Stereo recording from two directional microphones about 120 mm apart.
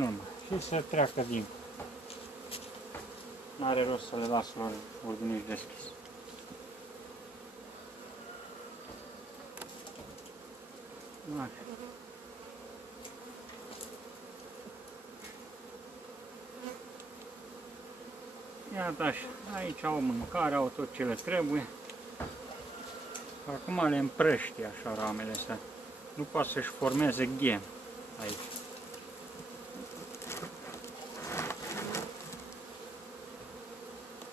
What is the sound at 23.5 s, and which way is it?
A man's voice, 10° left (ahead or behind).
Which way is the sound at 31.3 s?
20° left (ahead or behind).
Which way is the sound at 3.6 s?
45° left (ahead or behind).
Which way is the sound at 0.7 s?
70° left (ahead or behind).